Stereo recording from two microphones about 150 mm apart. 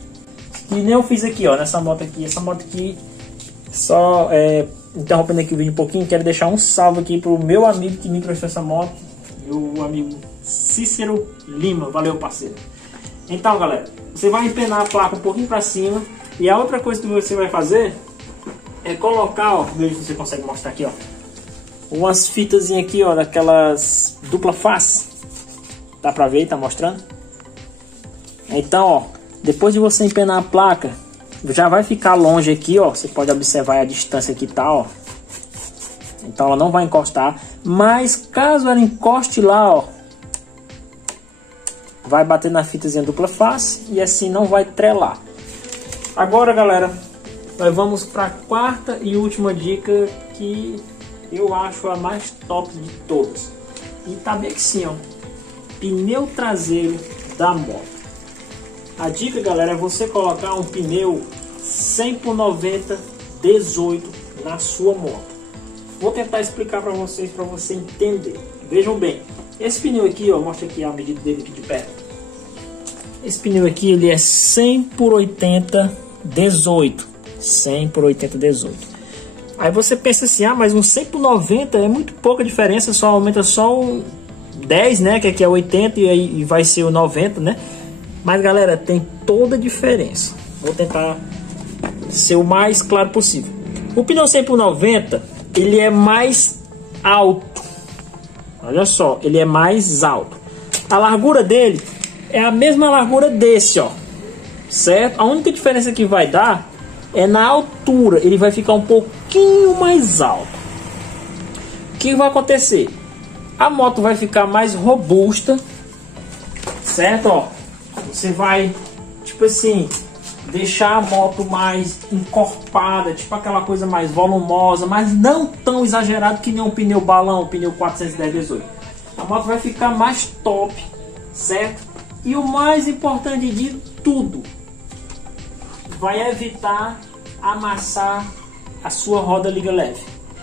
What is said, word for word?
E nem eu fiz aqui, ó, nessa moto aqui. Essa moto aqui, só é, interrompendo aqui o vídeo um pouquinho, quero deixar um salve aqui pro meu amigo que me emprestou essa moto, meu amigo Cícero Lima. Valeu, parceiro. Então, galera, você vai empenar a placa um pouquinho para cima. E a outra coisa que você vai fazer é colocar, ó, veja se você consegue mostrar aqui, ó, umas fitas aqui, ó, daquelas dupla face. Dá pra ver, tá mostrando? Então, ó, depois de você empenar a placa, já vai ficar longe aqui, ó. Você pode observar a distância que tá, ó. Então ela não vai encostar. Mas caso ela encoste lá, ó, vai bater na fitazinha dupla face e assim não vai trelar. Agora, galera, nós vamos para a quarta e última dica, que eu acho a mais top de todas. E tá bem assim, ó, pneu traseiro da moto. A dica, galera, é você colocar um pneu cem por noventa dezoito na sua moto. Vou tentar explicar para vocês, para você entender. Vejam bem, esse pneu aqui, ó, mostra aqui a medida dele aqui de perto. Esse pneu aqui, ele é cem por oitenta dezoito. cem por oitenta dezoito. Aí você pensa assim, ah, mas um cem por noventa é muito pouca diferença, só aumenta só um dez, né, que aqui é oitenta e aí vai ser o noventa, né? Mas, galera, tem toda a diferença. Vou tentar ser o mais claro possível. O pneu cem por noventa, ele é mais alto. Olha só, ele é mais alto. A largura dele é a mesma largura desse, ó. Certo? A única diferença que vai dar é na altura. Ele vai ficar um pouquinho mais alto. O que vai acontecer? A moto vai ficar mais robusta. Certo? Ó. Você vai, tipo assim, deixar a moto mais encorpada, tipo aquela coisa mais volumosa, mas não tão exagerado que nem um pneu balão, um pneu quatrocentos e dez dezoito. A moto vai ficar mais top, certo? E o mais importante de tudo, vai evitar amassar a sua roda liga leve.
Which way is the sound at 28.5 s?
20° left (ahead or behind).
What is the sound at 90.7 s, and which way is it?
Speech, 50° left (ahead or behind).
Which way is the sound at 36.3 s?
20° left (ahead or behind).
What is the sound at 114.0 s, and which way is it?
Speech, 30° left (ahead or behind).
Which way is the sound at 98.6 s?
35° left (ahead or behind).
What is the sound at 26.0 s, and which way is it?
Speech, 10° left (ahead or behind).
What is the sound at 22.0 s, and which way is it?
Speech, 20° left (ahead or behind).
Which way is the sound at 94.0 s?
55° left (ahead or behind).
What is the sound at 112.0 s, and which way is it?
Speech, 35° left (ahead or behind).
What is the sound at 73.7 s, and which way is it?
Speech, 60° left (ahead or behind).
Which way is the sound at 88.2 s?
65° left (ahead or behind).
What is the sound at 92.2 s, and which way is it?
Speech, 55° left (ahead or behind).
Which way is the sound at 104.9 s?
40° left (ahead or behind).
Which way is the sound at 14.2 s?
Centre (ahead or behind).